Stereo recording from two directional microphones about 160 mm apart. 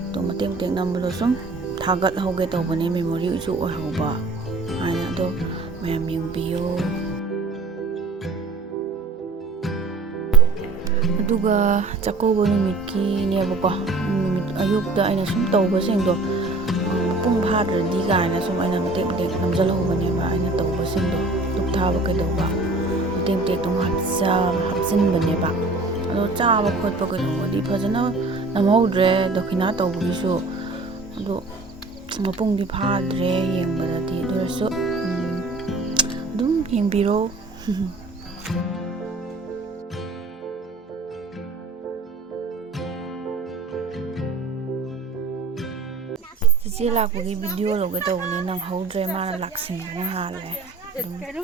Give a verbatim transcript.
तो मतें मतें नंबलो सुम थागत होगे तौबने मेमोरी उजु ओहौबा हाइना दो मैम यंगबियो अदुगा चकोबो नुमितकी नेबको नुमित अयुक्ता आइना सुम तौबसिंगदो पुंग फाद्रदि गाइना सुम आइना मतें मतें नमजलहौबनेबा आइना तौबसिंगदो तुकथाबा कैदौबा मतें मतें तुम हप्सा हप्सिनबनेबा अदो चाबा खोटपा कैदौबदि फजना नमहौद्रे दखिना तौबगिसु अदो मपुंगदि फाद्रे येंबददि दुरसु अदुम येंबिरो चिचे लाकपगी वीडियो लौगे तौबने नंहौद्रे माना लाक्सिनबना हाले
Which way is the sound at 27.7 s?
30° right (ahead or behind).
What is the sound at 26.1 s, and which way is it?
Speech, 35° right (ahead or behind).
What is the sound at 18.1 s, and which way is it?
Speech, 30° right (ahead or behind).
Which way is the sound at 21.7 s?
35° right (ahead or behind).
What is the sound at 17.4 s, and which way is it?
Music, 35° right (ahead or behind).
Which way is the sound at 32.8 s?
35° right (ahead or behind).